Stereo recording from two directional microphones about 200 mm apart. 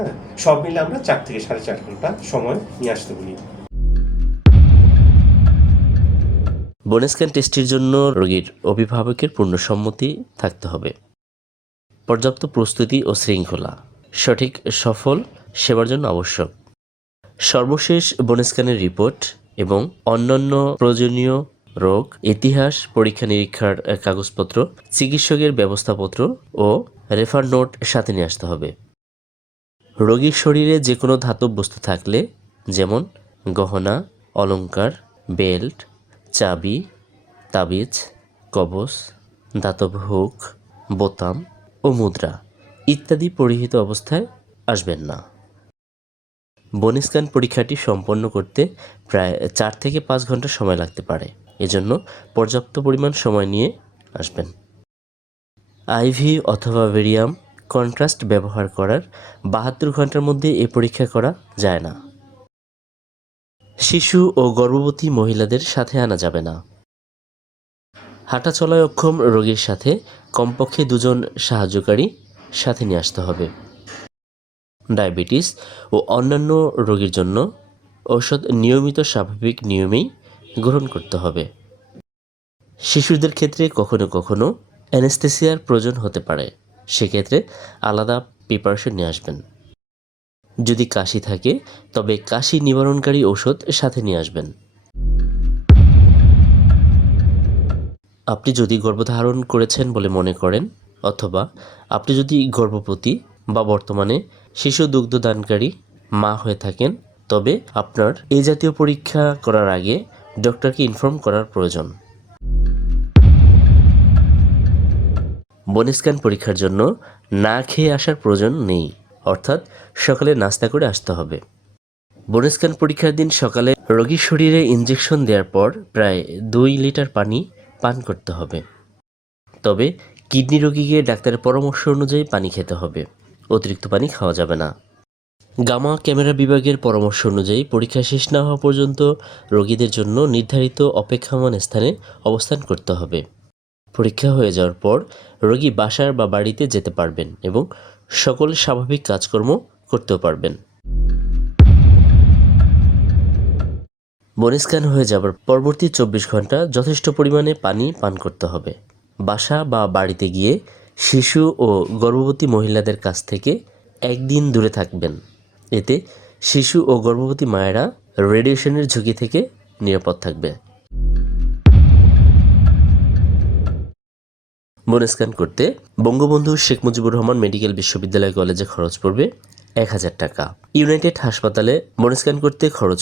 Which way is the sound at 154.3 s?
15° right (ahead or behind).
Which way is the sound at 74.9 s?
20° right (ahead or behind).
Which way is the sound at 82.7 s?
20° right (ahead or behind).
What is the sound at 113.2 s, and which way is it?
Music, centre (ahead or behind).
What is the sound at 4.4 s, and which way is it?
Music, centre (ahead or behind).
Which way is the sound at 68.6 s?
20° right (ahead or behind).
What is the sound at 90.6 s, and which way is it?
Speech, 15° right (ahead or behind).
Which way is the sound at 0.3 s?
Centre (ahead or behind).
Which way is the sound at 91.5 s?
20° right (ahead or behind).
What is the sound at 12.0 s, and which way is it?
Speech, 10° right (ahead or behind).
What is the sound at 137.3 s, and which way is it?
Speech, 20° right (ahead or behind).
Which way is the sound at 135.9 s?
25° right (ahead or behind).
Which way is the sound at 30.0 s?
15° right (ahead or behind).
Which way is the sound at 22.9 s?
10° right (ahead or behind).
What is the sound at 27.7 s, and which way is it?
Speech, 10° right (ahead or behind).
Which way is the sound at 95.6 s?
Centre (ahead or behind).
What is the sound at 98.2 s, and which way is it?
Speech, 20° right (ahead or behind).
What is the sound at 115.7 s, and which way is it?
Speech, 5° right (ahead or behind).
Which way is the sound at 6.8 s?
15° right (ahead or behind).